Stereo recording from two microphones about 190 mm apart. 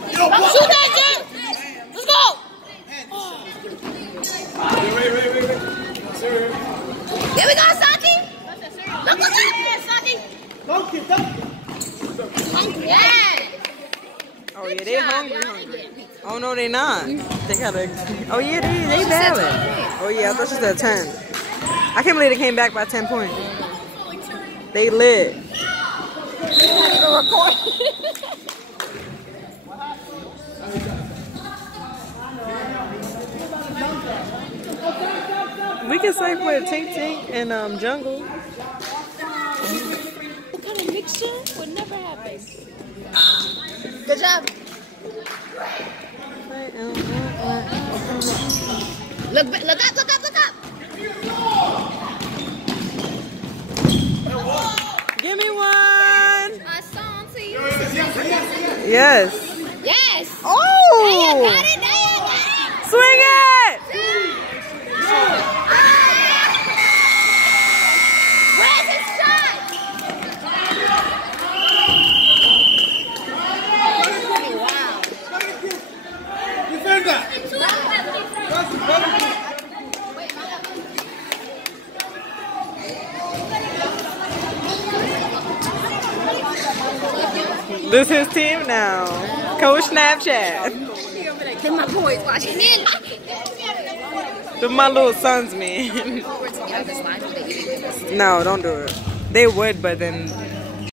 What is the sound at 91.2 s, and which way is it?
Speech, 70° right (ahead or behind).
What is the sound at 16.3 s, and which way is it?
Basketball bounce, centre (ahead or behind).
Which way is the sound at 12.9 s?
55° right (ahead or behind).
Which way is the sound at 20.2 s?
20° left (ahead or behind).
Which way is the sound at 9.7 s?
65° left (ahead or behind).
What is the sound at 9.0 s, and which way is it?
Chatter, 55° right (ahead or behind).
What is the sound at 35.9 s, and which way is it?
Speech, 10° left (ahead or behind).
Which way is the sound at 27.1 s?
20° right (ahead or behind).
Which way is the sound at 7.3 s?
50° right (ahead or behind).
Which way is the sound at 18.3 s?
10° left (ahead or behind).